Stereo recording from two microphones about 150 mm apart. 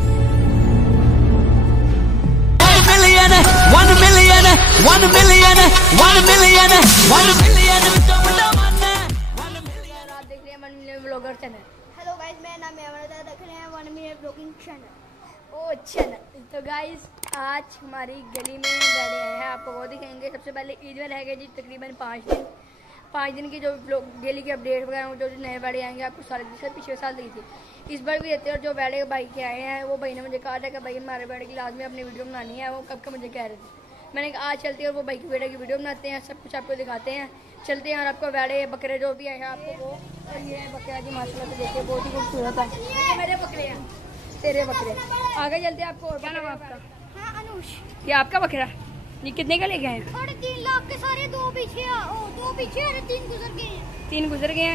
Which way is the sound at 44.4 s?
15° right (ahead or behind).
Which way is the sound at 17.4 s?
10° right (ahead or behind).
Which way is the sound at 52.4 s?
75° left (ahead or behind).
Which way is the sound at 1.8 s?
Centre (ahead or behind).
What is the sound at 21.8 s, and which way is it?
A woman's voice, centre (ahead or behind).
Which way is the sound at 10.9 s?
Centre (ahead or behind).